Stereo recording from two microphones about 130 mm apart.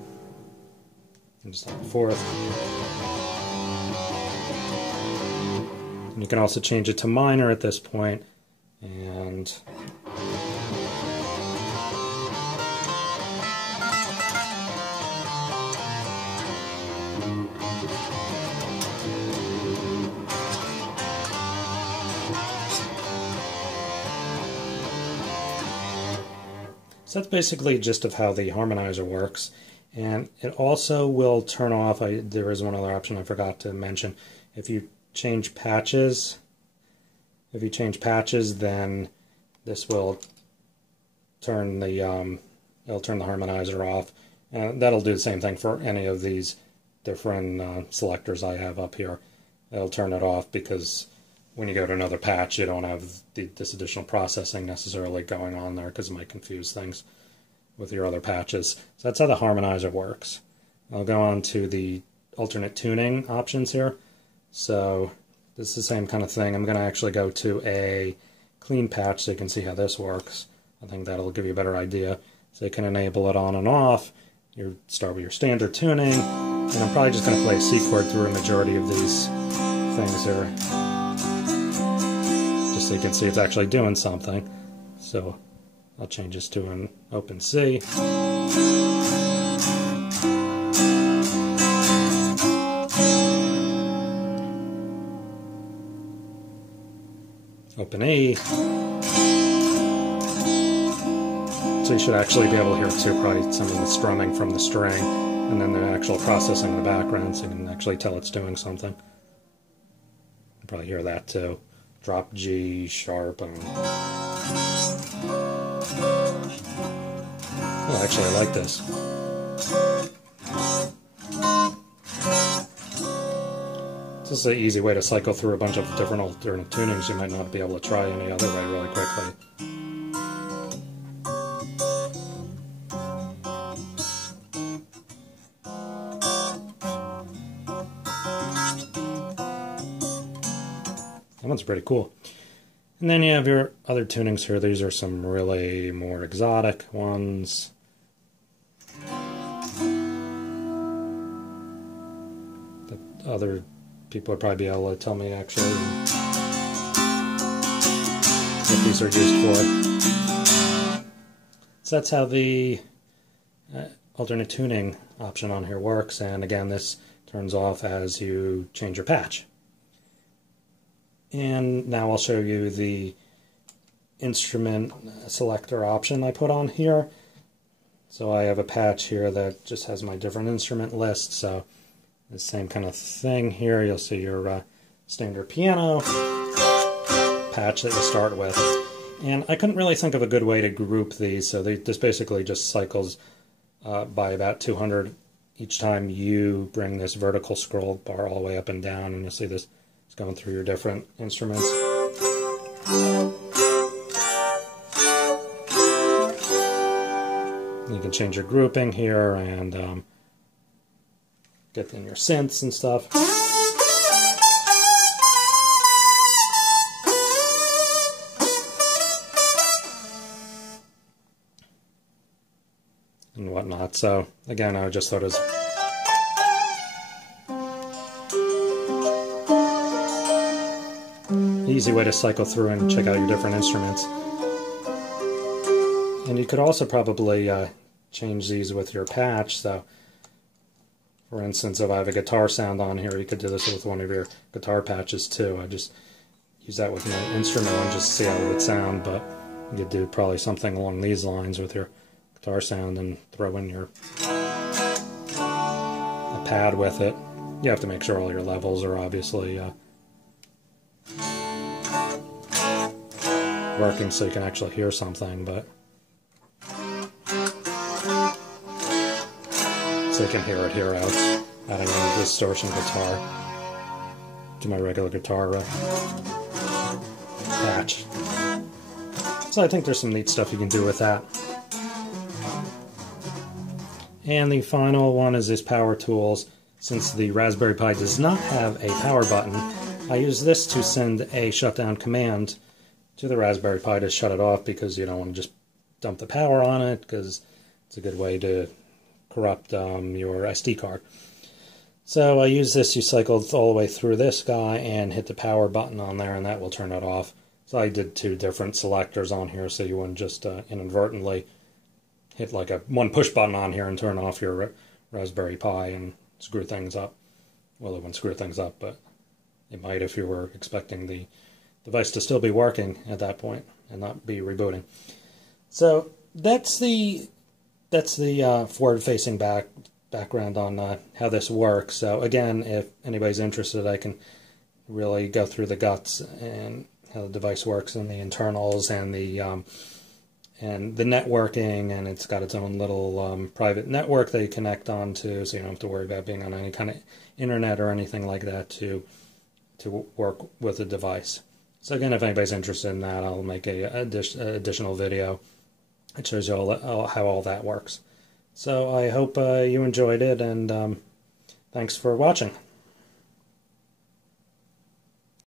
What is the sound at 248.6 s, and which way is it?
Speech, 50° left (ahead or behind).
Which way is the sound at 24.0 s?
5° left (ahead or behind).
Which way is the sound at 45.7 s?
45° left (ahead or behind).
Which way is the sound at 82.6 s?
50° left (ahead or behind).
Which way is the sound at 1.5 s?
50° left (ahead or behind).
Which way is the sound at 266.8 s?
10° right (ahead or behind).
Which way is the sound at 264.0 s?
50° left (ahead or behind).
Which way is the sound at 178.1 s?
40° left (ahead or behind).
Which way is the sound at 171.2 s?
55° left (ahead or behind).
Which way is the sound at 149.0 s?
Centre (ahead or behind).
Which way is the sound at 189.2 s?
50° left (ahead or behind).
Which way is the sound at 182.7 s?
65° left (ahead or behind).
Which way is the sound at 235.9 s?
5° left (ahead or behind).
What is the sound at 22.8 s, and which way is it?
Music, 10° right (ahead or behind).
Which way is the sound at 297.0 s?
50° left (ahead or behind).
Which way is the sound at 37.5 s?
45° left (ahead or behind).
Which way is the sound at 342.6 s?
45° left (ahead or behind).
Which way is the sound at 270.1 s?
45° left (ahead or behind).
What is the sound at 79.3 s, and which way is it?
Music, 5° right (ahead or behind).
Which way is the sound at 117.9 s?
45° left (ahead or behind).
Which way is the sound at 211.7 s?
45° left (ahead or behind).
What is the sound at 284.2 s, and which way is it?
Speech, 60° left (ahead or behind).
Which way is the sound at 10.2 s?
Centre (ahead or behind).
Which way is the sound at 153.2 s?
55° left (ahead or behind).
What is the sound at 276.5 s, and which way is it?
Music, 5° right (ahead or behind).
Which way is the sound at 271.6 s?
45° left (ahead or behind).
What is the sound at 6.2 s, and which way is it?
Speech, 50° left (ahead or behind).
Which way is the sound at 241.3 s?
45° left (ahead or behind).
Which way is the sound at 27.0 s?
50° left (ahead or behind).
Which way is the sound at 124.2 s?
45° left (ahead or behind).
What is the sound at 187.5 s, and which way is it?
Speech, 45° left (ahead or behind).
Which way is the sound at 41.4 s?
45° left (ahead or behind).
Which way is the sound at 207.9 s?
50° left (ahead or behind).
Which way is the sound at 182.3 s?
65° left (ahead or behind).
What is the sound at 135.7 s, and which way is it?
Guitar, 5° right (ahead or behind).